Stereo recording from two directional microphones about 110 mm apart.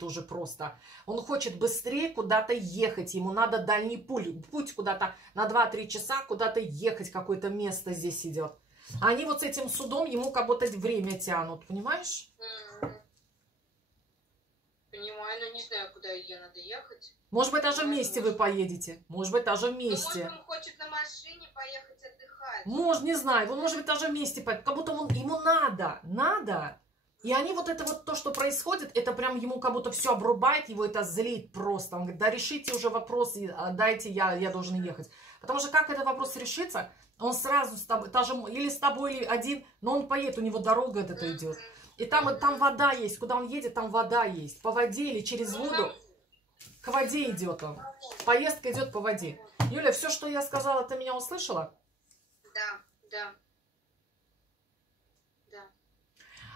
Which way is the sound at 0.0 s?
35° right (ahead or behind).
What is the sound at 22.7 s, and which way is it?
Speech, 25° right (ahead or behind).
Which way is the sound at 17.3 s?
25° right (ahead or behind).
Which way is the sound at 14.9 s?
35° left (ahead or behind).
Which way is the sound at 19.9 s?
30° left (ahead or behind).